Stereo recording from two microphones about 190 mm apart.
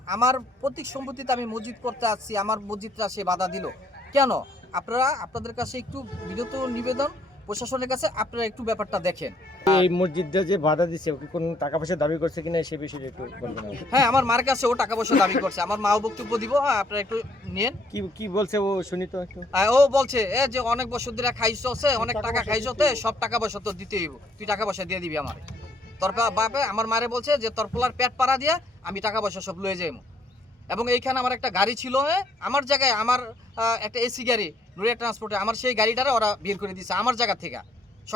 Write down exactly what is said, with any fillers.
আমার প্রতীক সম্পত্তিতে আমি মসজিদ করতে আসছি, আমার মসজিদটা সে বাধা দিল কেন? আপনারা আপনাদের কাছে একটু বিরত নিবেদন প্রশাসনের কাছে, আপনারা একটু ব্যাপারটা দেখেন। এই মসজিদে যে বাধা দিচ্ছে কোন টাকা পয়সা দাবি করছে কিনা সেই বিষয়ে একটু বলবেন? হ্যাঁ, আমার মার কাছে ও টাকা পয়সা দাবি করছে, আমার মাও বক্তব্য দিব। হ্যাঁ, আপনারা একটু নেন। কি কি বলছে ও শুনি তো একটু। ও বলছে এ যে অনেক বছর ধরে খাইছো, অনেক টাকা খাইছো, তে সব টাকা পয়সা তো দিতেই হইব, তুই টাকা পয়সা দিয়ে দিবি আমার। তোর বাপে আমার মারে বলছে যে তোর পোলার পেট পাড়া দিয়ে আমি টাকা পয়সা সব লয়ে যাইব। এবং এইখানে আমার একটা গাড়ি ছিল, আমার জায়গায় আমার একটা এসি গাড়ি নুরিয়া ট্রান্সপোর্টে, আমার সেই গাড়িটারে ওরা বের করে দিয়েছে আমার জায়গা থেকে।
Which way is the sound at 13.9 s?
15° right (ahead or behind).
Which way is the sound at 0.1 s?
15° right (ahead or behind).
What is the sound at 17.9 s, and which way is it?
Speech, 15° left (ahead or behind).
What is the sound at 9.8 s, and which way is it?
A man's voice, 25° left (ahead or behind).